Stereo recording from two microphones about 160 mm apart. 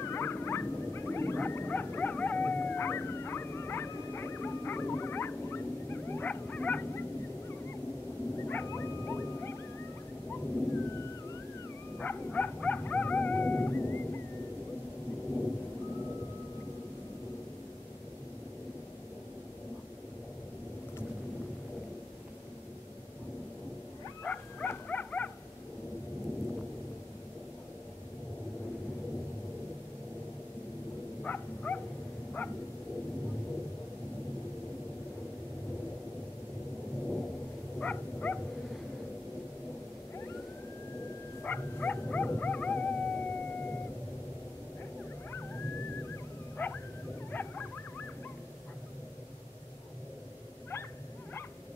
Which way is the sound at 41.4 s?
10° left (ahead or behind).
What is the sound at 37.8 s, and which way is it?
Dog, 10° left (ahead or behind).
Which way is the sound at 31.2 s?
10° left (ahead or behind).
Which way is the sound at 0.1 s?
15° left (ahead or behind).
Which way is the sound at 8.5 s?
15° left (ahead or behind).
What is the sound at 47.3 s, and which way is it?
Wild animals, 10° left (ahead or behind).